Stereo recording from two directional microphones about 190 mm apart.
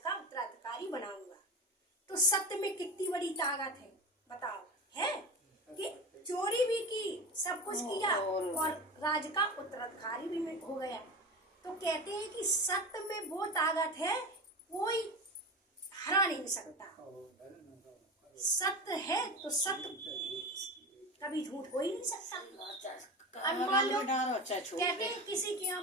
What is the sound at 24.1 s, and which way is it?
Speech, 40° left (ahead or behind).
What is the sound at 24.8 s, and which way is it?
A child's voice, 20° left (ahead or behind).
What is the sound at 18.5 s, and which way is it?
A woman's voice, 20° left (ahead or behind).